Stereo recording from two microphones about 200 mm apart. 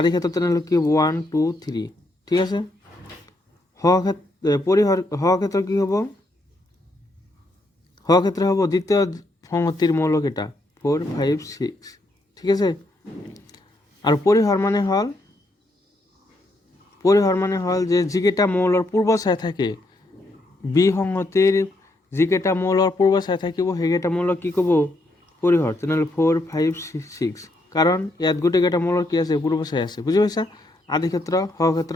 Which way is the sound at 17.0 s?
15° left (ahead or behind).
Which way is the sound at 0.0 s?
20° left (ahead or behind).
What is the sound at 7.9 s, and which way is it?
Speech, 20° left (ahead or behind).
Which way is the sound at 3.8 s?
20° left (ahead or behind).